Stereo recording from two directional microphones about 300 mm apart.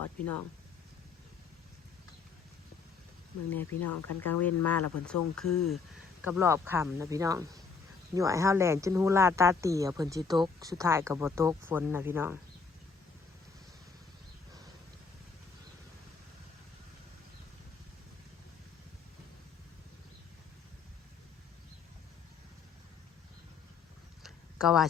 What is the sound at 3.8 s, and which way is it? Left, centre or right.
Speech, left.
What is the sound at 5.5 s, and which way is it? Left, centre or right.
Speech, left.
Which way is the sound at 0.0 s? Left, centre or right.
Left.